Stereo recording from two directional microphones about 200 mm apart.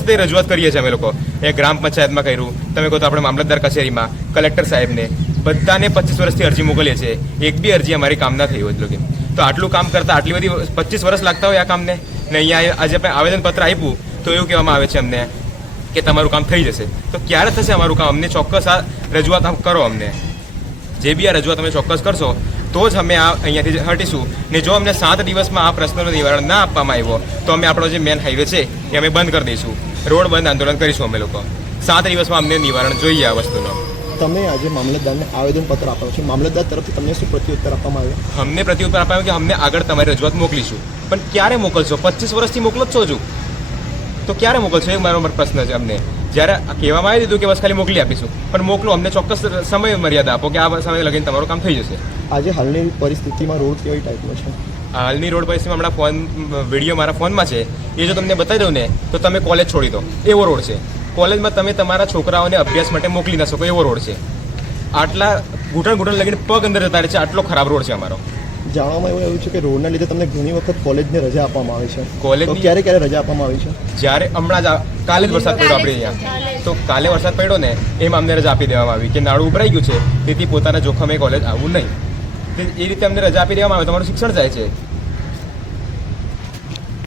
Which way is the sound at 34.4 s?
35° left (ahead or behind).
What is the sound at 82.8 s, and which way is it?
Speech, 25° right (ahead or behind).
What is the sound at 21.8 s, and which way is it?
Speech, centre (ahead or behind).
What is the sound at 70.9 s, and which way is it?
Speech, 40° left (ahead or behind).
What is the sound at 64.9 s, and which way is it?
Speech, centre (ahead or behind).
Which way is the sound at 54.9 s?
Centre (ahead or behind).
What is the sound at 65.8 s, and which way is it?
A man's voice, 5° left (ahead or behind).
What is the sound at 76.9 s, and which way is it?
Speech, 20° right (ahead or behind).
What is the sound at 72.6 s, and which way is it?
Speech, 40° left (ahead or behind).